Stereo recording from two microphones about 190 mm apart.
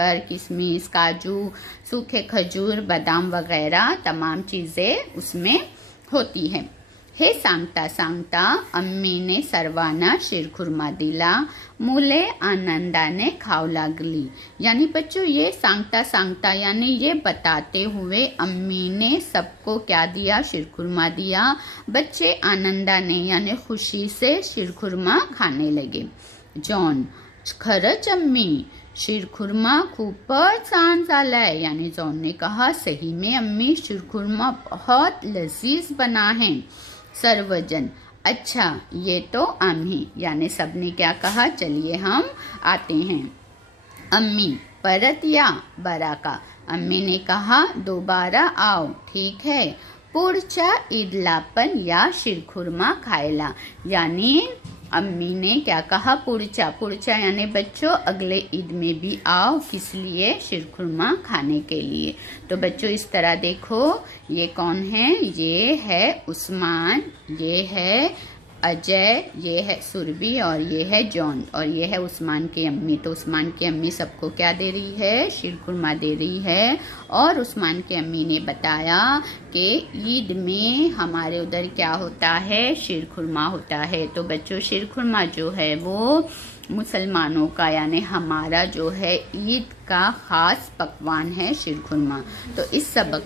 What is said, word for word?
किशमिश, काजू, सूखे खजूर, बादाम वगैरह तमाम चीज़ें उसमें होती है। हे सांगता सांगता अम्मीने सर्वांना शिरखुर्मा दिला, मुले आनंदाने खाऊ लागली। यानी बच्चों ये सांगता सांगता यानी ये बताते हुए अम्मी ने सबको क्या दिया, शिरखुर्मा दिया। बच्चे आनंदाने यानी खुशी से शिरखुर्मा खाने लगे। जॉन, खरंच अम्मी शिरखुर्मा खूपच छान झालाय। यानी जॉन ने कहा सही में अम्मी शिरखुर्मा बहुत लजीज बना है। सर्वजन, अच्छा ये तो आम्ही यानी सबने क्या कहा, चलिए हम आते हैं। अम्मी, परत या बराका। अम्मी ने कहा दोबारा आओ, ठीक है। पुढच्या ईदला पण या शिरखुर्मा खायला। यानी अम्मी ने क्या कहा, पुढच्या पुढच्या यानी बच्चों अगले ईद में भी आओ, किस लिए, शिरखुर्मा खाने के लिए। तो बच्चों इस तरह देखो ये कौन है, ये है उस्मान, ये है अजय, ये है सुरभि और ये है जॉन और ये है उस्मान की अम्मी। तो उस्मान की अम्मी सबको क्या दे रही है, शिरखुर्मा दे रही है। और उस्मान की अम्मी ने बताया कि ईद में हमारे उधर क्या होता है, शिरखुर्मा होता है। तो बच्चों शिरखुर्मा जो है वो मुसलमानों का यानी हमारा जो है ईद का ख़ास पकवान है शिरखुर्मा। तो इस सबक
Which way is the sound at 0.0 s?
15° left (ahead or behind).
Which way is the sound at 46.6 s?
15° left (ahead or behind).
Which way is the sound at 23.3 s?
15° left (ahead or behind).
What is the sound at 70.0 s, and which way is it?
A woman's voice, 15° left (ahead or behind).